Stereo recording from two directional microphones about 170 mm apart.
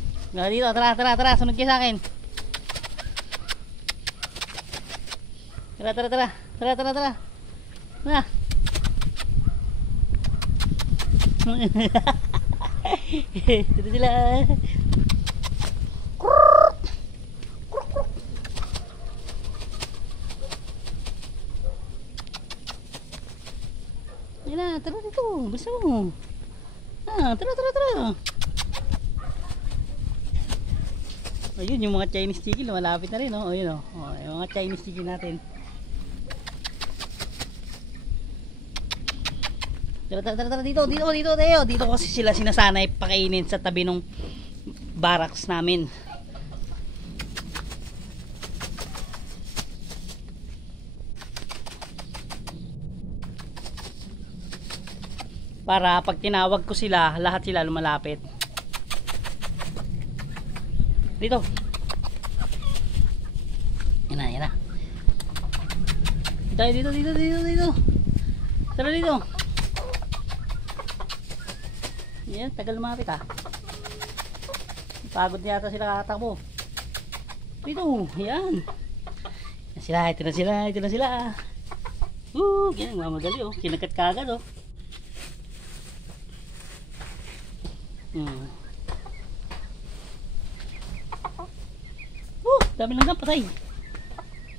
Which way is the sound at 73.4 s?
15° right (ahead or behind).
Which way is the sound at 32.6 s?
25° right (ahead or behind).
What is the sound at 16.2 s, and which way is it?
Fowl, 20° right (ahead or behind).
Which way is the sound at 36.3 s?
Centre (ahead or behind).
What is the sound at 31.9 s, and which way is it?
A woman's voice, 5° right (ahead or behind).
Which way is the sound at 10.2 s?
5° right (ahead or behind).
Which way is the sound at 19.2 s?
5° left (ahead or behind).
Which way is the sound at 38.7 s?
10° left (ahead or behind).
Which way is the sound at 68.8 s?
Centre (ahead or behind).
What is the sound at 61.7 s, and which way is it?
Clip-clop, 15° right (ahead or behind).